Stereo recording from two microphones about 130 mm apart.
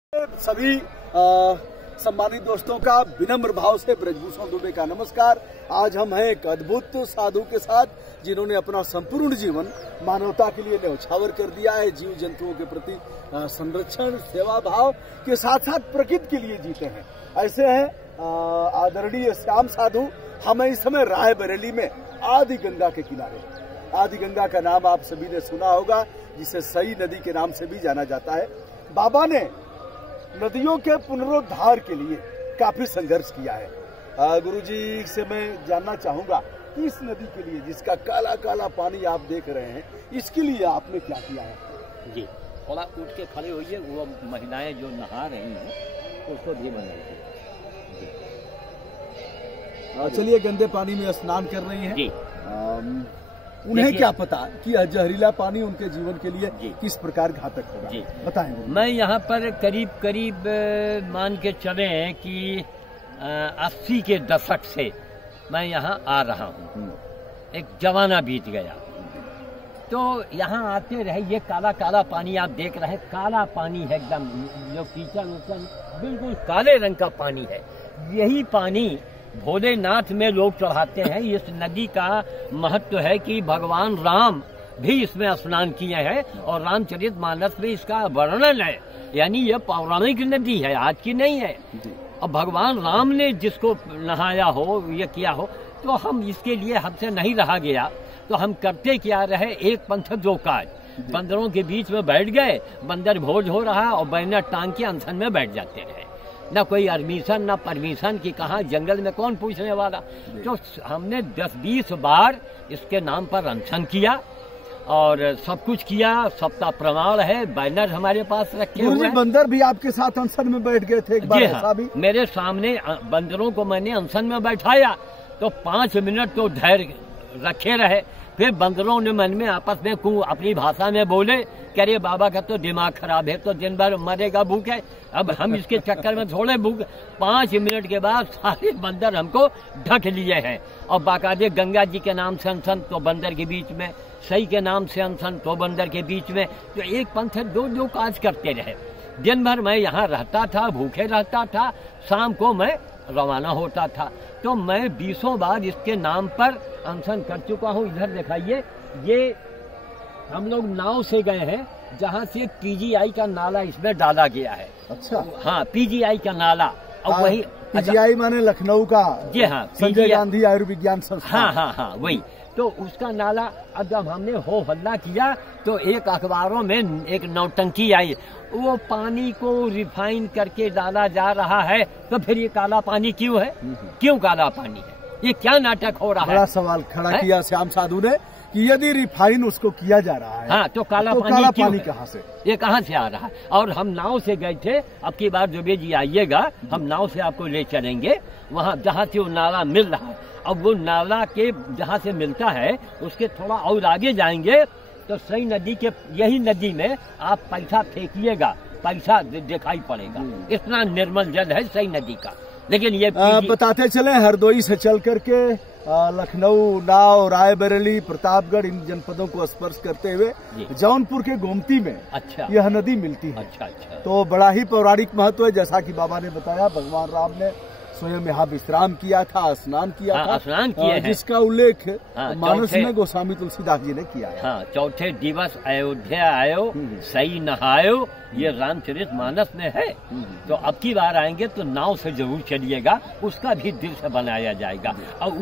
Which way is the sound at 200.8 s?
Centre (ahead or behind).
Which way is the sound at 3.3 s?
30° left (ahead or behind).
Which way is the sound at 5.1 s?
30° left (ahead or behind).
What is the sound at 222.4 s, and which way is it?
Speech, 15° left (ahead or behind).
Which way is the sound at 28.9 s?
20° left (ahead or behind).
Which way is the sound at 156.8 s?
10° right (ahead or behind).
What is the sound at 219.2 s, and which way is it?
Speech, 30° left (ahead or behind).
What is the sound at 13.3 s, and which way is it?
A man's voice, 40° left (ahead or behind).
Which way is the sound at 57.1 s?
10° left (ahead or behind).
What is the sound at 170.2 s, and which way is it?
A man's voice, 35° left (ahead or behind).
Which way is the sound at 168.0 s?
30° left (ahead or behind).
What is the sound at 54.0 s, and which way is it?
A man's voice, 25° left (ahead or behind).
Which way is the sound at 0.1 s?
20° left (ahead or behind).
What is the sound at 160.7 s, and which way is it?
A man's voice, 35° left (ahead or behind).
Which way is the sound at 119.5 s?
30° left (ahead or behind).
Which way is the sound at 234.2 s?
Centre (ahead or behind).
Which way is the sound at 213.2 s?
35° left (ahead or behind).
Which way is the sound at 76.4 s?
Centre (ahead or behind).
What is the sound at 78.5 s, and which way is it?
A man's voice, 5° left (ahead or behind).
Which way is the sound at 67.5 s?
5° left (ahead or behind).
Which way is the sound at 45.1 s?
15° right (ahead or behind).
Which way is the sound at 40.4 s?
10° right (ahead or behind).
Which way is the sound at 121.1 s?
5° left (ahead or behind).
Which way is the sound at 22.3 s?
20° left (ahead or behind).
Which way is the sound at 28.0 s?
5° left (ahead or behind).